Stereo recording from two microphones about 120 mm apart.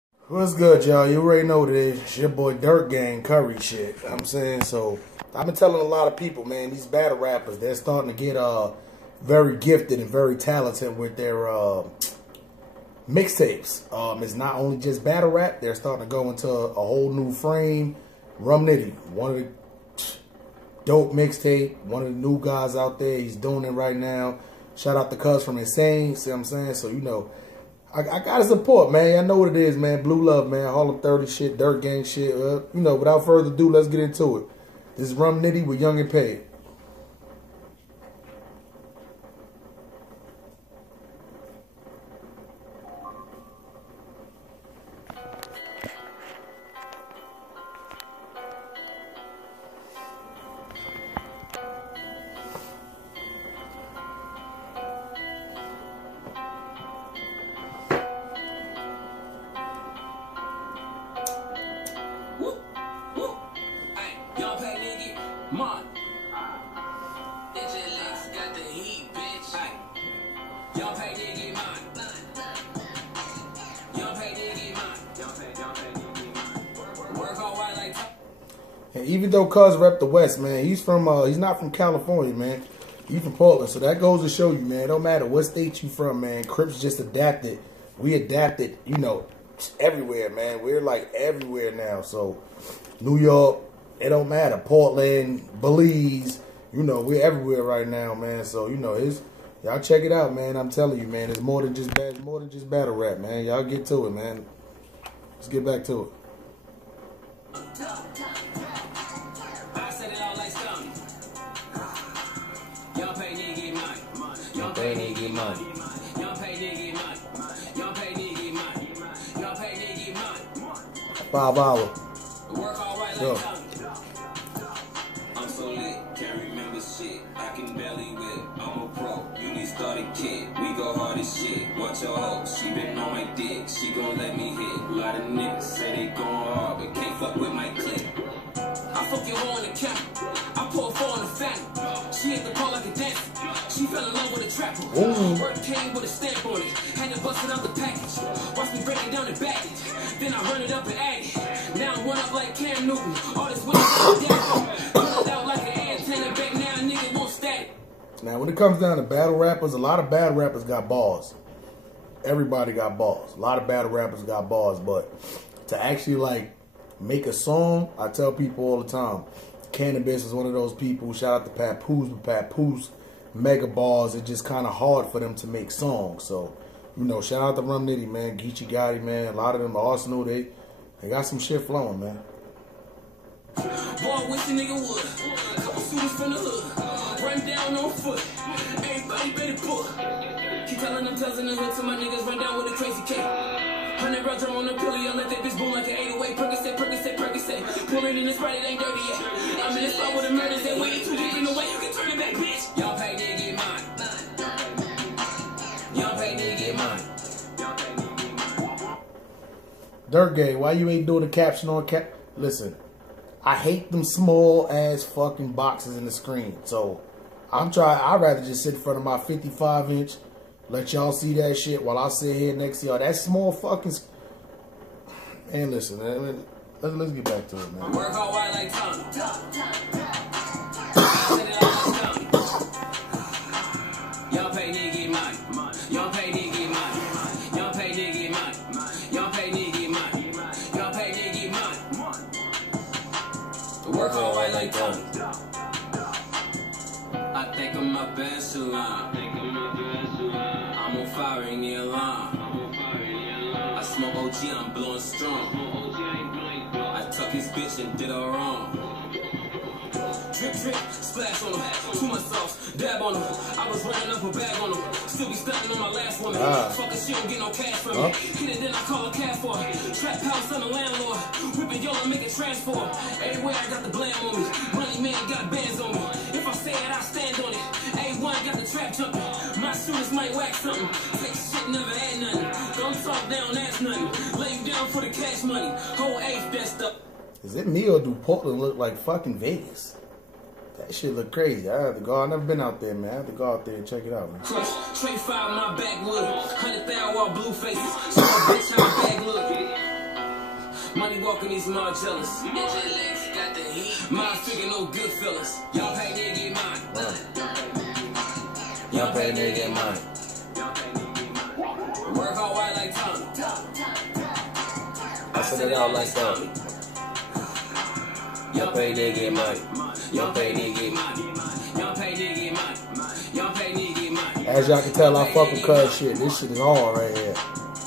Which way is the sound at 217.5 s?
40° left (ahead or behind).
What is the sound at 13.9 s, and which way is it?
Speech, 30° left (ahead or behind).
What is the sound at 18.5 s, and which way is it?
Speech, 30° left (ahead or behind).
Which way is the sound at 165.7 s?
35° left (ahead or behind).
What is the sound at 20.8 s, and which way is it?
Speech, 30° left (ahead or behind).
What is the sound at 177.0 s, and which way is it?
Speech, 40° left (ahead or behind).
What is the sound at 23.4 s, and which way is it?
Speech, 35° left (ahead or behind).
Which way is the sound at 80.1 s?
40° left (ahead or behind).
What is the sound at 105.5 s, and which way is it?
Speech, 45° left (ahead or behind).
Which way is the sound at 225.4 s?
40° left (ahead or behind).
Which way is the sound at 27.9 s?
30° left (ahead or behind).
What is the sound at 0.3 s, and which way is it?
Speech, 25° left (ahead or behind).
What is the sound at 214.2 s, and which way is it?
Speech, 35° left (ahead or behind).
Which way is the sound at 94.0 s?
30° left (ahead or behind).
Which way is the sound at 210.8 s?
35° left (ahead or behind).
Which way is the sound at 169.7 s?
40° left (ahead or behind).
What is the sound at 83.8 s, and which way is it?
A man's voice, 30° left (ahead or behind).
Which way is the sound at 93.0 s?
30° left (ahead or behind).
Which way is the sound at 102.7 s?
40° left (ahead or behind).